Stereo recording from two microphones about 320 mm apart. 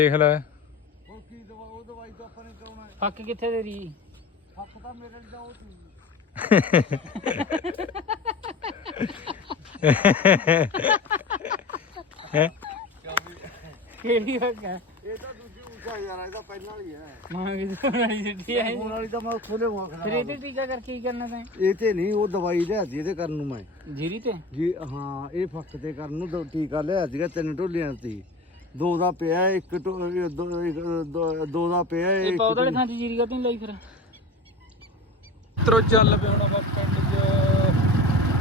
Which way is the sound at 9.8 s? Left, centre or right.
Centre.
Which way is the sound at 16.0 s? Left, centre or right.
Centre.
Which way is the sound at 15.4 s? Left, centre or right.
Centre.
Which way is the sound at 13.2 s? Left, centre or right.
Centre.